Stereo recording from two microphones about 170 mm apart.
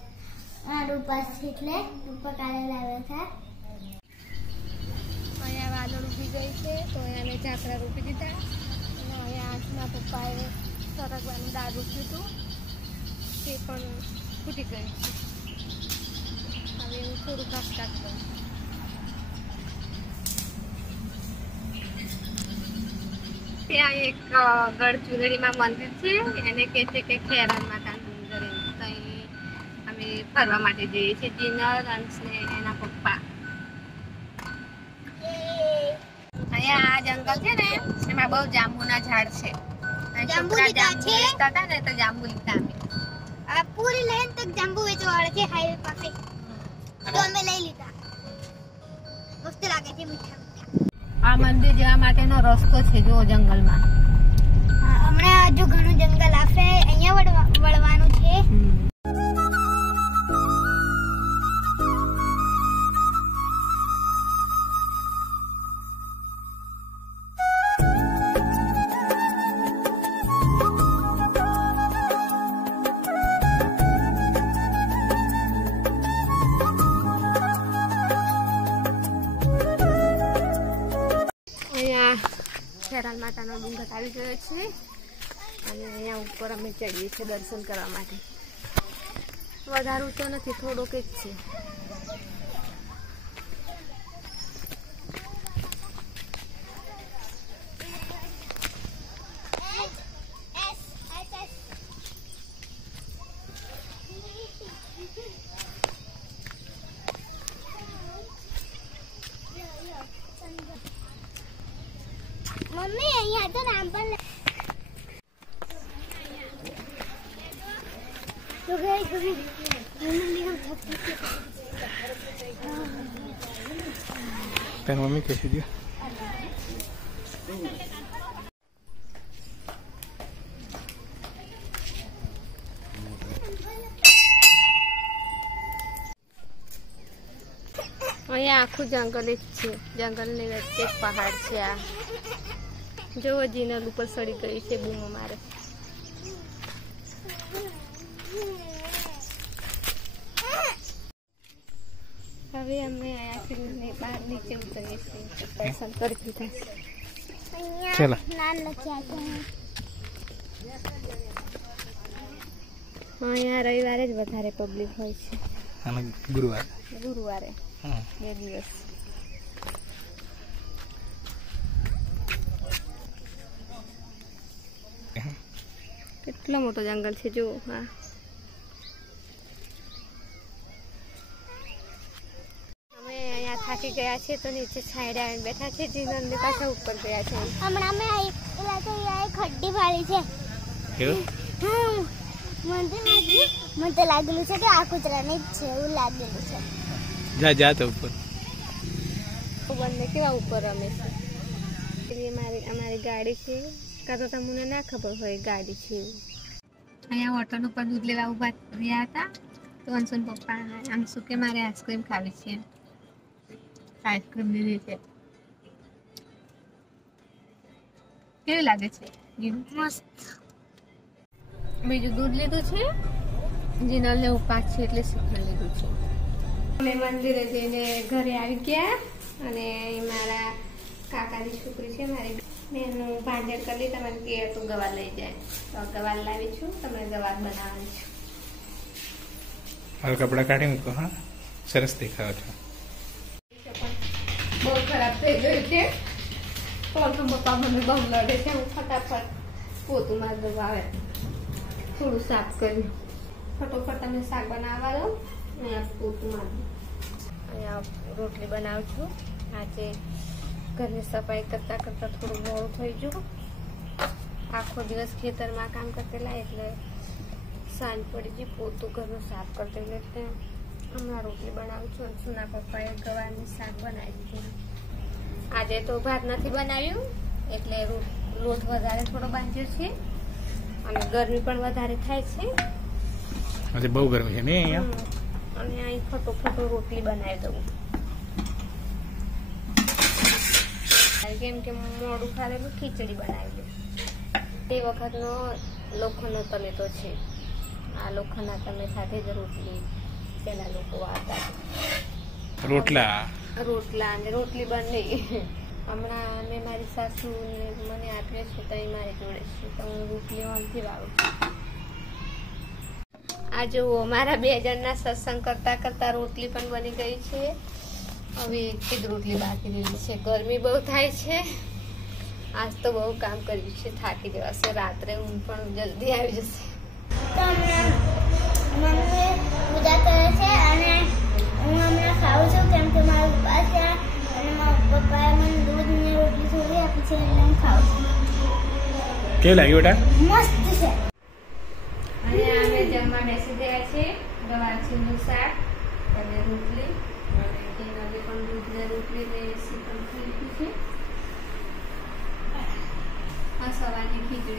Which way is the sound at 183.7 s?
5° left (ahead or behind).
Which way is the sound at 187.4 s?
5° right (ahead or behind).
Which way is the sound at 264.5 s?
5° left (ahead or behind).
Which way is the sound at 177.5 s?
25° left (ahead or behind).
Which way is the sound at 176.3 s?
60° left (ahead or behind).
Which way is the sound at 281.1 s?
Centre (ahead or behind).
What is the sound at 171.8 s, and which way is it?
Music, 15° left (ahead or behind).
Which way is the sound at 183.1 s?
5° left (ahead or behind).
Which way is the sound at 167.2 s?
15° left (ahead or behind).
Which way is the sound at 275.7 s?
10° left (ahead or behind).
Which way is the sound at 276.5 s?
25° left (ahead or behind).